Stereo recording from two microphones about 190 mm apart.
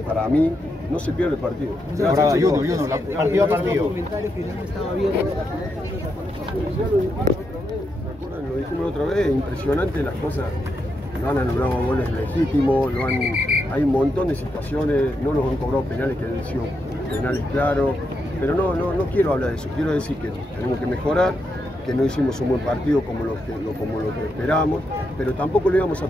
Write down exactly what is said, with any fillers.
Para mí no se pierde el partido. Ahora, y uno, y uno, partido a partido. Comentarios que no estaba viendo. Ya lo dijimos otra vez, ¿se acuerdan? Lo dijimos otra vez, impresionante las cosas. No han anulado goles legítimos, no han, hay un montón de situaciones, no nos han cobrado penales que han sido penales claros, pero no, no, no quiero hablar de eso, quiero decir que tenemos que mejorar, que no hicimos un buen partido como lo que, como lo que esperábamos, pero tampoco lo íbamos a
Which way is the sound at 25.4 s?
5° left (ahead or behind).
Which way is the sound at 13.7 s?
5° left (ahead or behind).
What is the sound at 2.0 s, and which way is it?
A man's voice, 15° right (ahead or behind).